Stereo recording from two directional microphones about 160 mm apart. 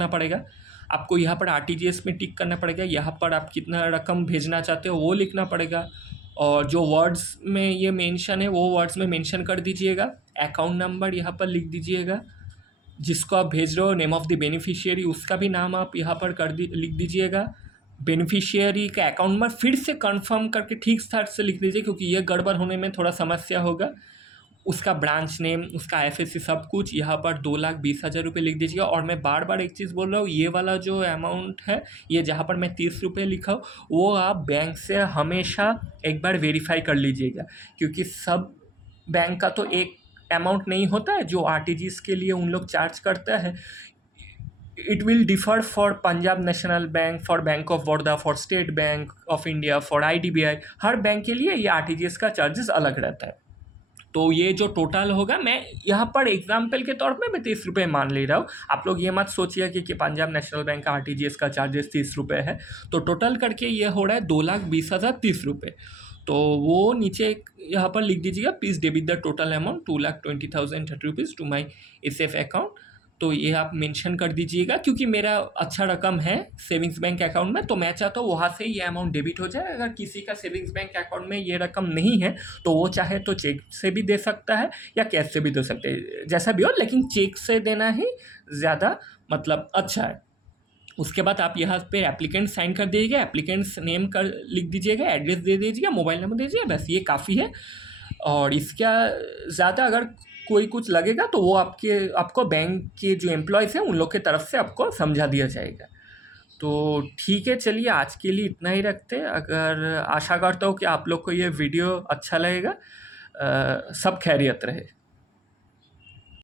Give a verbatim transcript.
पड़ेगा। आपको यहाँ पर आरटीजीएस में टिक करना पड़ेगा, यहाँ पर आप कितना रकम भेजना चाहते हो वो लिखना पड़ेगा, और जो वर्ड्स में ये मेंशन है वो वर्ड्स में मेंशन कर दीजिएगा। अकाउंट नंबर यहाँ पर लिख दीजिएगा, जिसको आप भेज रहे हो नेम ऑफ़ द बेनिफिशियरी उसका भी नाम आप यहाँ पर कर दी लिख दीजिएगा। बेनिफिशियरी का अकाउंट नंबर फिर से कंफर्म करके ठीक ठाक से लिख दीजिए, क्योंकि ये गड़बड़ होने में थोड़ा समस्या होगा। उसका ब्रांच नेम, उसका आईएफएससी सब कुछ यहाँ पर दो लाख बीस हज़ार रुपये लिख दीजिएगा। और मैं बार बार एक चीज़ बोल रहा हूँ, ये वाला जो अमाउंट है, ये जहाँ पर मैं तीस रुपये लिखा हूँ वो आप बैंक से हमेशा एक बार वेरीफाई कर लीजिएगा, क्योंकि सब बैंक का तो एक अमाउंट नहीं होता है जो आरटीजीएस के लिए उन लोग चार्ज करता है। It will differ for Punjab national bank, for bank of Baroda, for state bank of India, for IDBI. Her bank के लिए ये आरटीजीएस का चार्जेस अलग रहता है। तो ये जो टोटल होगा, मैं यहाँ पर एग्जाम्पल के तौर पे मैं तीस रुपये मान ले रहा हूँ। आप लोग ये मत सोचिए कि, कि पंजाब नेशनल बैंक का आरटीजीएस का चार्जेस तीस रुपये है। तो टोटल करके ये हो रहा है दो लाख बीस हज़ार तीस रुपये। तो वो नीचे यहाँ पर लिख दीजिएगा, please debit the total amount to lakh twenty thousand thirty rupees to my S F account. तो ये आप मेंशन कर दीजिएगा, क्योंकि मेरा अच्छा रकम है सेविंग्स बैंक अकाउंट में, तो मैं चाहता हूँ वहाँ से ये अमाउंट डेबिट हो जाए। अगर किसी का सेविंग्स बैंक अकाउंट में ये रकम नहीं है तो वो चाहे तो चेक से भी दे सकता है या कैश से भी दे सकते हैं, जैसा भी हो, लेकिन चेक से देना ही ज़्यादा मतलब अच्छा है। उसके बाद आप यहाँ पे एप्लीकेंट साइन कर दीजिएगा, एप्लीकेंट्स नेम कर लिख दीजिएगा, एड्रेस दे दीजिएगा, मोबाइल नंबर दे दीजिएगा, बस ये काफ़ी है। और इसका ज़्यादा अगर कोई कुछ लगेगा तो वो आपके आपको बैंक के जो एम्प्लॉयज़ हैं उन लोग की तरफ से आपको समझा दिया जाएगा। तो ठीक है, चलिए आज के लिए इतना ही रखते हैं। अगर आशा करता हूँ कि आप लोग को ये वीडियो अच्छा लगेगा। सब खैरियत रहे।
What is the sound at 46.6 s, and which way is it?
Speech, 15° right (ahead or behind).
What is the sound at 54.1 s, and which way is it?
Speech, 45° right (ahead or behind).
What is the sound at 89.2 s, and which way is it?
Speech, 35° right (ahead or behind).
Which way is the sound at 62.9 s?
35° right (ahead or behind).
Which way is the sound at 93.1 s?
35° right (ahead or behind).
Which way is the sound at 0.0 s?
40° right (ahead or behind).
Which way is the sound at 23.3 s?
35° right (ahead or behind).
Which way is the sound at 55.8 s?
25° right (ahead or behind).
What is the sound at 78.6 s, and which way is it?
Speech, centre (ahead or behind).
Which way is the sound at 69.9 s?
40° right (ahead or behind).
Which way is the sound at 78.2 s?
20° right (ahead or behind).